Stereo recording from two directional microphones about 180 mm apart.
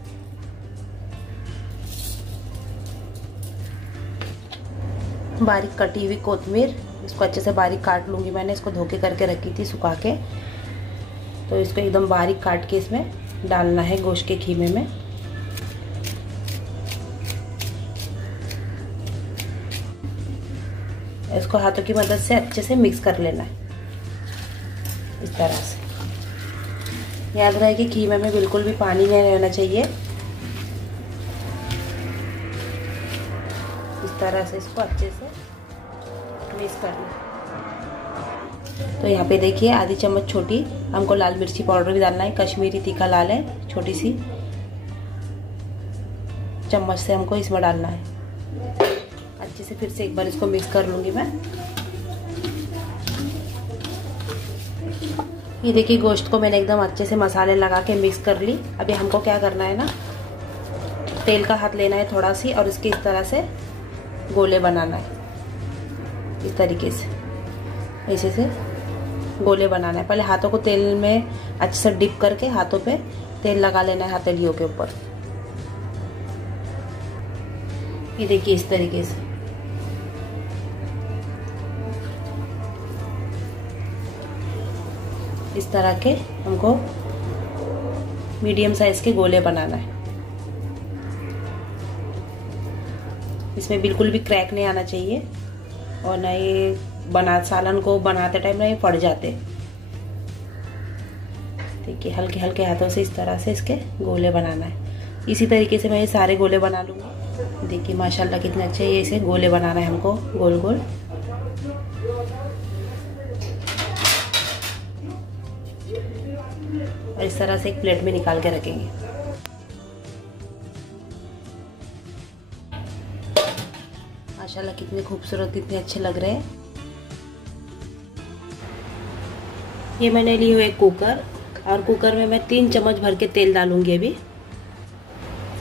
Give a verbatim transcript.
बारीक कटी हुई कोतमीर, इसको अच्छे से बारीक काट लूँगी। मैंने इसको धो के करके रखी थी सुखा के, तो इसको एकदम बारीक काट के इसमें डालना है गोश्त के कीमे में। इसको हाथों की मदद से अच्छे से मिक्स कर लेना है इस तरह से। याद रहे कि कीमे में बिल्कुल भी पानी नहीं रहना चाहिए। इस तरह से इसको अच्छे से मिक्स करना। तो यहाँ पे देखिए आधी चम्मच छोटी हमको लाल मिर्ची पाउडर भी डालना है। कश्मीरी तीखा लाल है, छोटी सी चम्मच से हमको इसमें डालना है। अच्छे से फिर से एक बार इसको मिक्स कर लूँगी मैं। ये देखिए गोश्त को मैंने एकदम अच्छे से मसाले लगा के मिक्स कर ली। अभी हमको क्या करना है ना, तेल का हाथ लेना है थोड़ा सी और इसके इस तरह से गोले बनाना है। इस तरीके से ऐसे से गोले बनाना है। पहले हाथों को तेल में अच्छे से डिप करके हाथों पे तेल लगा लेना है हथेलियों के ऊपर। ये देखिए इस तरीके से। इस तरह के हमको मीडियम साइज के गोले बनाना है। इसमें बिल्कुल भी क्रैक नहीं आना चाहिए और ना ये बना सालन को बनाते टाइम ना ये फट जाते। देखिए हल्के हल्के हाथों से इस तरह से इसके गोले बनाना है। इसी तरीके से मैं ये सारे गोले बना लूँगी। देखिए माशाल्लाह कितने अच्छे ये इसे गोले बनाना है हमको गोल गोल। और इस तरह से एक प्लेट में निकाल के रखेंगे। माशाल्लाह कितने खूबसूरत कितने अच्छे लग रहे हैं। ये मैंने ली हुई एक कुकर और कुकर में मैं तीन चम्मच भर के तेल डालूंगी। अभी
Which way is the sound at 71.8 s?
25° left (ahead or behind).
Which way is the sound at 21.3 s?
30° left (ahead or behind).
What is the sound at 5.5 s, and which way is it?
A woman's voice, 20° left (ahead or behind).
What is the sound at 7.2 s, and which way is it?
A woman's voice, centre (ahead or behind).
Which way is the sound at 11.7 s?
30° left (ahead or behind).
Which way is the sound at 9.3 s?
Centre (ahead or behind).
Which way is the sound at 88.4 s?
35° left (ahead or behind).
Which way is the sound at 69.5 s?
30° left (ahead or behind).